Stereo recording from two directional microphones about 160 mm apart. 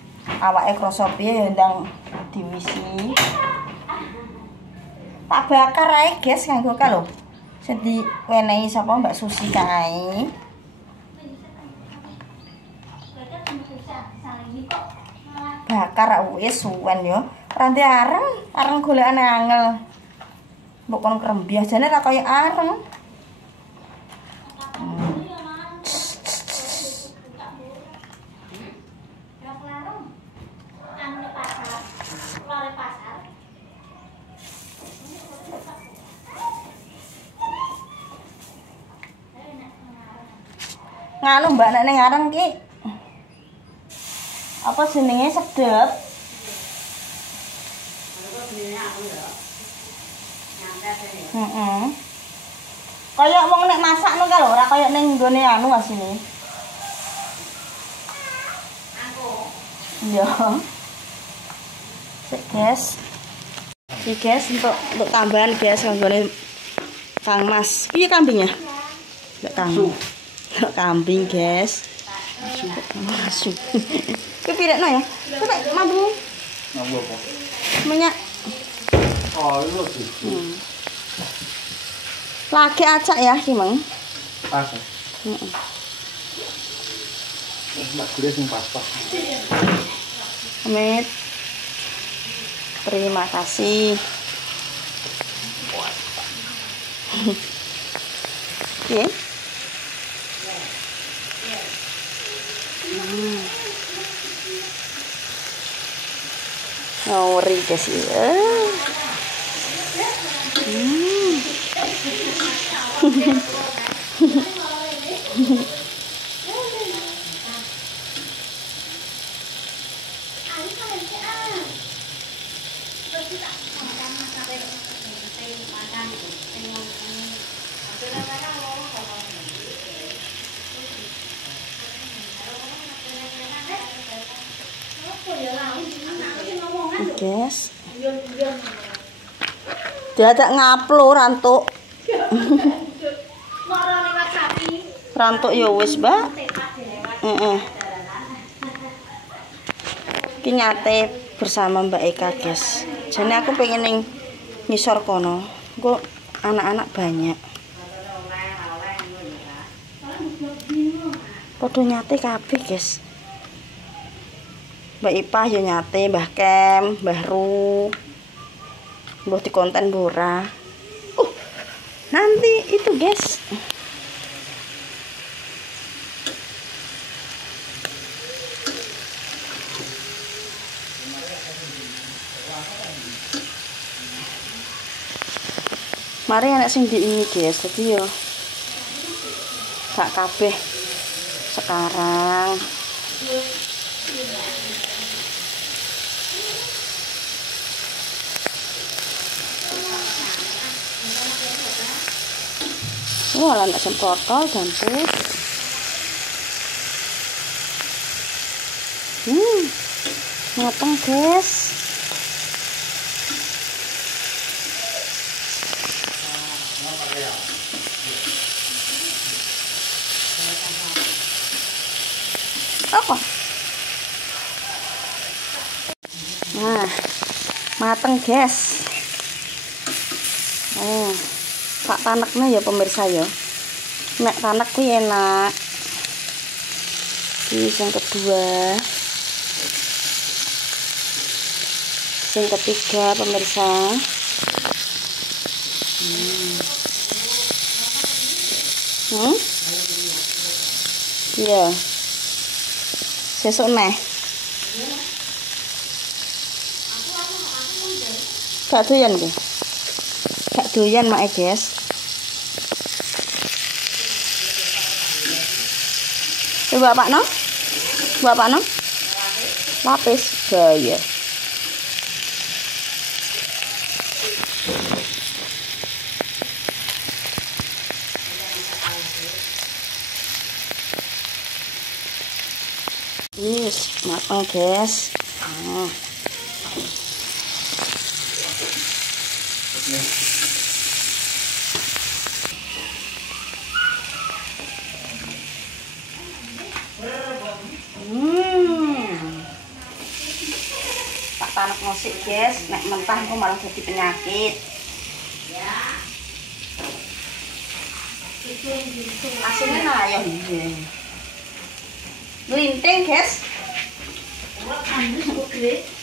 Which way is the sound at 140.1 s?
30° left (ahead or behind).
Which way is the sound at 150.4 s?
35° left (ahead or behind).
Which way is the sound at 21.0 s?
15° left (ahead or behind).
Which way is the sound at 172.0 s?
15° left (ahead or behind).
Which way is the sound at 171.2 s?
25° left (ahead or behind).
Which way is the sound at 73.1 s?
25° left (ahead or behind).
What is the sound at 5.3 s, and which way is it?
A woman's voice, 15° left (ahead or behind).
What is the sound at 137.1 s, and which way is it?
Speech, 25° left (ahead or behind).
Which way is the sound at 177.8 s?
10° left (ahead or behind).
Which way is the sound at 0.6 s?
15° left (ahead or behind).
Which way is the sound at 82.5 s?
30° left (ahead or behind).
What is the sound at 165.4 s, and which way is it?
Speech, 35° left (ahead or behind).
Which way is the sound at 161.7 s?
30° left (ahead or behind).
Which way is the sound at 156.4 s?
35° left (ahead or behind).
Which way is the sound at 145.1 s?
10° left (ahead or behind).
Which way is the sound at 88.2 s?
25° left (ahead or behind).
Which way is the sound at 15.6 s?
20° left (ahead or behind).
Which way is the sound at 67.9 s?
40° left (ahead or behind).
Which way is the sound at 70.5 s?
30° left (ahead or behind).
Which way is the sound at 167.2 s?
15° left (ahead or behind).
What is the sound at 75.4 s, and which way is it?
Speech, 15° left (ahead or behind).